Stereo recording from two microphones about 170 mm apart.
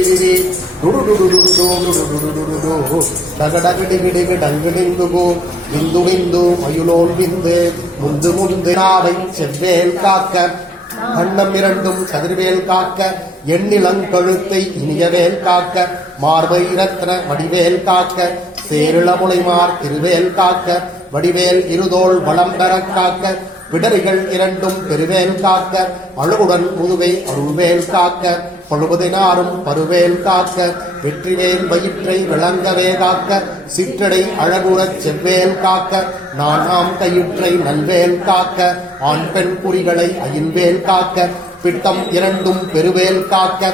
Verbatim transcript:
விந்து விந்து மயுலோல் விந்து முந்து முந்து நாவை செவ்வேல் காக்க கண்ணம் இரண்டும் கதிர்வேல் காக்க எண்ணிலங்கழுத்தை இனியவேல் காக்க மார்பை ரத்ன வடிவேல் காக்க சேருளமுலைமார் திருவேல் காக்க வடிவேல் இருதோள் வளம்பெற காக்க விடரிகள் இரண்டும் பெருவேல் காக்க அழுகுடன் முதுவை அருள்வேல் காக்க பழுவதினாரும் பருவேல் காக்க வெற்றிவேல் வயிற்றை விளங்கவே காக்க சிற்றடை அழகுறச் செவ்வேல் காக்க நானாம் கயிற்றை நல்வேல் காக்க ஆண் பெண் குறிகளை அயில்வேல் காக்க பிட்டம் இரண்டும் பெருவேல் காக்க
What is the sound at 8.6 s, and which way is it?
A man's voice, 25° right (ahead or behind).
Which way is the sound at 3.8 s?
25° right (ahead or behind).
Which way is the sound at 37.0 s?
25° right (ahead or behind).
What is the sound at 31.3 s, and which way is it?
Speech, 25° right (ahead or behind).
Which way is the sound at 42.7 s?
25° right (ahead or behind).